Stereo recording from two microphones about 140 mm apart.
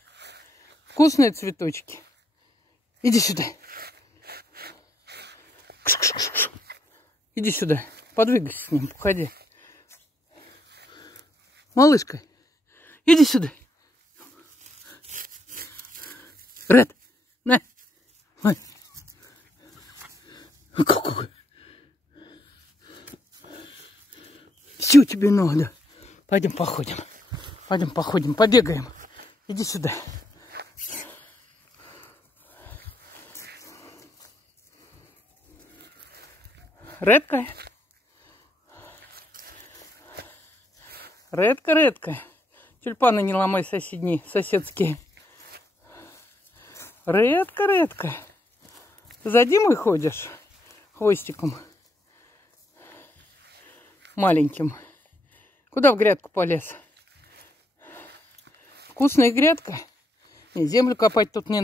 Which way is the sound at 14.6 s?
60° right (ahead or behind).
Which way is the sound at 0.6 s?
25° left (ahead or behind).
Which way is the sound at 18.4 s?
25° left (ahead or behind).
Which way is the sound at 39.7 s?
25° left (ahead or behind).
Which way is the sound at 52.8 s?
15° left (ahead or behind).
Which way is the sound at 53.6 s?
15° left (ahead or behind).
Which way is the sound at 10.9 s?
30° left (ahead or behind).